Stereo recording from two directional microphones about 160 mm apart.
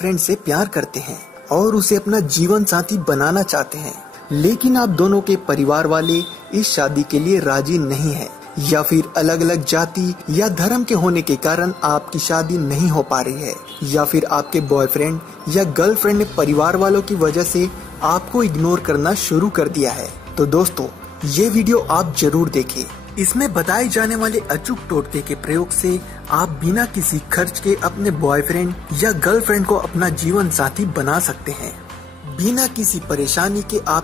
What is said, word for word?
Friend से प्यार करते हैं और उसे अपना जीवन साथी बनाना चाहते हैं, लेकिन आप दोनों के परिवार वाले इस शादी के लिए राजी नहीं है, या फिर अलग अलग जाति या धर्म के होने के कारण आपकी शादी नहीं हो पा रही है, या फिर आपके बॉयफ्रेंड या गर्लफ्रेंड ने परिवार वालों की वजह से आपको इग्नोर करना शुरू कर दिया है, तो दोस्तों ये वीडियो आप जरूर देखें। इसमें बताए जाने वाले अचूक टोटके के प्रयोग से आप बिना किसी खर्च के अपने बॉयफ्रेंड या गर्लफ्रेंड को अपना जीवन साथी बना सकते हैं। बिना किसी परेशानी के आप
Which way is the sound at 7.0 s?
5° right (ahead or behind).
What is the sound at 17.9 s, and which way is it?
Speech, 5° right (ahead or behind).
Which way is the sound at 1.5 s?
Centre (ahead or behind).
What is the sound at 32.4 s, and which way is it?
Speech, 5° right (ahead or behind).